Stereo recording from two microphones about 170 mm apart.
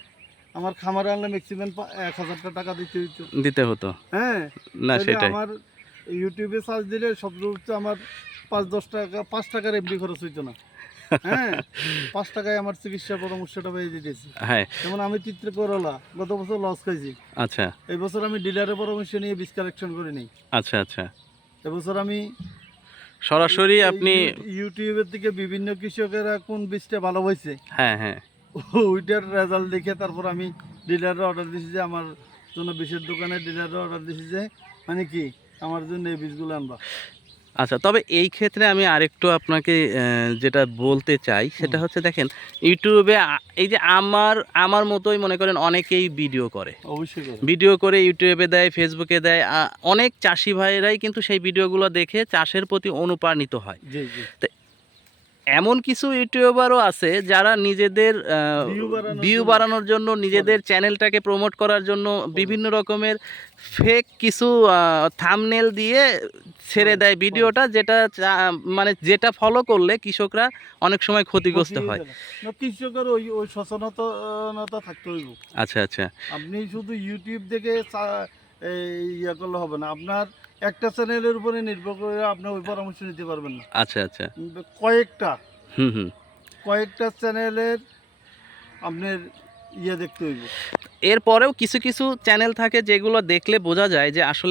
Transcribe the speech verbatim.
আমার খামারে আনলে ম্যাক্সিমাম এক হাজারটা টাকা দিতে হতো দিতে হতো হ্যাঁ না সেটাই আমার ইউটিউবে সার্চ দিলে সবচেয়ে আমার পাঁচ দশ টাকা পাঁচ টাকার এমডি খরচ হইতো না হ্যাঁ পাঁচ টাকায় আমার চিকিৎসা পরামর্শটা পেয়ে দিতেছি হ্যাঁ যেমন আমি চিত্র করলা গত বছর লস খাইছি আচ্ছা এই বছর আমি ডিলারের পরামর্শ নিয়ে বীজ কালেকশন করে নিই আচ্ছা আচ্ছা এবছর আমি সরাসরি আপনি ইউটিউবের থেকে বিভিন্ন কৃষকেরা কোন বীজটা ভালো হয়েছে হ্যাঁ হ্যাঁ ওইটার রেজাল্ট দেখে তারপর আমি ডিলারের অর্ডার দিয়েছি যে আমার জন্য বীজের দোকানে ডিলারের অর্ডার দিয়েছি যে মানে কি আমার জন্য এই বীজগুলো আনবা আচ্ছা তবে এই ক্ষেত্রে আমি আরেকটু আপনাকে যেটা বলতে চাই সেটা হচ্ছে দেখেন ইউটিউবে এই যে আমার আমার মতোই মনে করেন অনেকেই ভিডিও করে অবশ্যই ভিডিও করে ইউটিউবে দেয় ফেসবুকে দেয় অনেক চাষি ভাইয়েরাই কিন্তু সেই ভিডিওগুলো দেখে চাষের প্রতি অনুপ্রাণিত হয় তো এমন কিছু ইউটিউবারও আছে যারা নিজেদের ভিউ বাড়ানোর জন্য নিজেদের চ্যানেলটাকে প্রমোট করার জন্য বিভিন্ন রকমের ফেক কিছু থাম্বনেল দিয়ে ছেড়ে দেয় ভিডিওটা যেটা মানে যেটা ফলো করলে কৃষকরা অনেক সময় ক্ষতিগ্রস্ত হয় কৃষকের ওই ওই সচেতনতা থাকতে হইব আচ্ছা আচ্ছা আপনি শুধু ইউটিউব দেখে ইয়া করলে হবে না আপনার একটা চ্যানেলের উপরে নির্ভর করে আপনি ওই পরামর্শ নিতে পারবেন না আচ্ছা আচ্ছা কয়েকটা হুম হুম কয়েকটা চ্যানেলের আপনার ইয়ে দেখতে হইব এরপরেও কিছু কিছু চ্যানেল থাকে যেগুলো দেখলে বোঝা যায় যে আসলে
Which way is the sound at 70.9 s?
20° left (ahead or behind).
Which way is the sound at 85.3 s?
20° left (ahead or behind).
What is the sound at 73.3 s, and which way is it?
A man's voice, 10° left (ahead or behind).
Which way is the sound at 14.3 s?
10° left (ahead or behind).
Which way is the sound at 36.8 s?
10° left (ahead or behind).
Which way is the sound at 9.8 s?
25° left (ahead or behind).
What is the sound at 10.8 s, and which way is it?
Speech, 5° left (ahead or behind).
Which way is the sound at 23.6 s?
15° left (ahead or behind).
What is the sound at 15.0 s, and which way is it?
Speech, 5° left (ahead or behind).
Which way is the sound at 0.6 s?
5° right (ahead or behind).